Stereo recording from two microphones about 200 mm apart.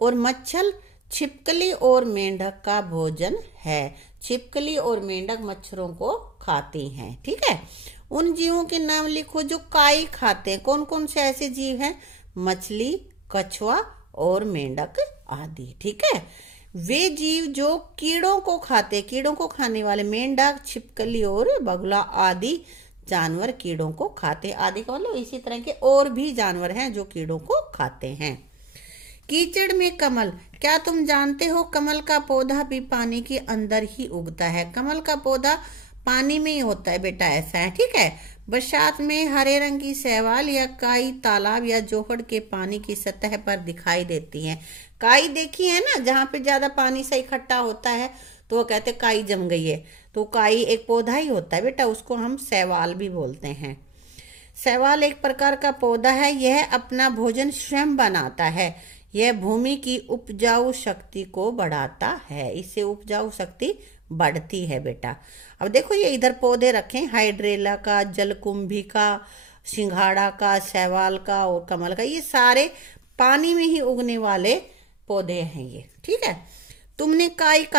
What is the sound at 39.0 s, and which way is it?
A woman's voice, 45° right (ahead or behind).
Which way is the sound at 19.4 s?
35° right (ahead or behind).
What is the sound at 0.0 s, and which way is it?
Speech, 30° right (ahead or behind).